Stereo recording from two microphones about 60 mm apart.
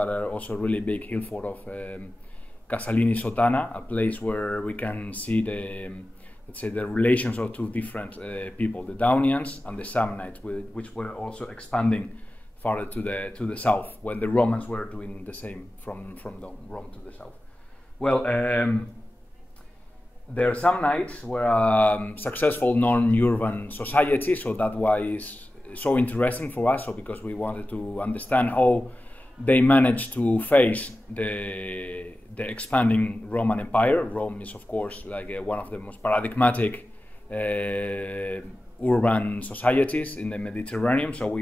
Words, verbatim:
But also a really big hillfort of um, Casalini Sotana, a place where we can see the, um, let's say, the relations of two different uh, people, the Daunians and the Samnites, which were also expanding farther to the to the south when the Romans were doing the same from from Rome to the south. Well, um, the Samnites were a um, successful non-urban society, so that why is so interesting for us. So because we wanted to understand how they managed to face the the expanding Roman Empire. Rome is, of course, like uh, one of the most paradigmatic uh, urban societies in the Mediterranean. So we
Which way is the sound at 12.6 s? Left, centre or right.
Left.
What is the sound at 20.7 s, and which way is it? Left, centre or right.
Speech, left.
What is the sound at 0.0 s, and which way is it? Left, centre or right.
Speech, left.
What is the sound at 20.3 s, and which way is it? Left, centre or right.
Speech, left.